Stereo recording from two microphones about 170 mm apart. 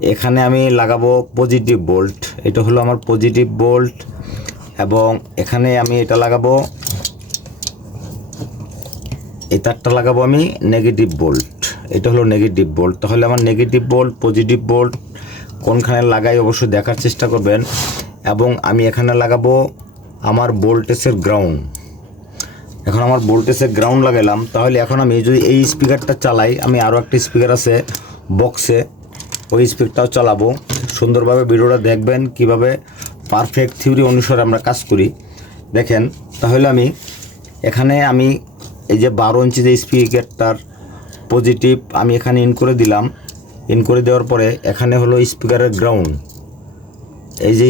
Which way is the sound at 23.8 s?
60° left (ahead or behind).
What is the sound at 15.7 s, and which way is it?
Speech, 65° left (ahead or behind).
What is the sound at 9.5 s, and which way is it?
Speech, 70° left (ahead or behind).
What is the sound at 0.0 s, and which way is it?
Speech, 65° left (ahead or behind).